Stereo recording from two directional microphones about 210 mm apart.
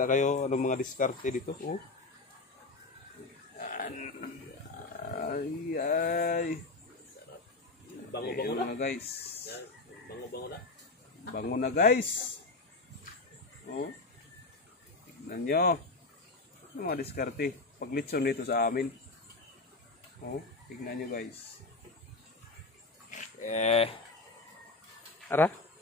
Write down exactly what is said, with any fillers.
Kayo, anong mga diskarte dito? Oh. Ay, ay. Bango-bango na guys. Bango-bango na. Bango na guys. Oh. Tignan nyo. Ano mga diskarte? Paglitson dito sa amin. Oh, tignan nyo guys. Eh. Ara?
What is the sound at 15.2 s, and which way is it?
Speech, 45° left (ahead or behind).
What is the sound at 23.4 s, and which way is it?
Speech, 35° left (ahead or behind).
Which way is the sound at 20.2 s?
45° left (ahead or behind).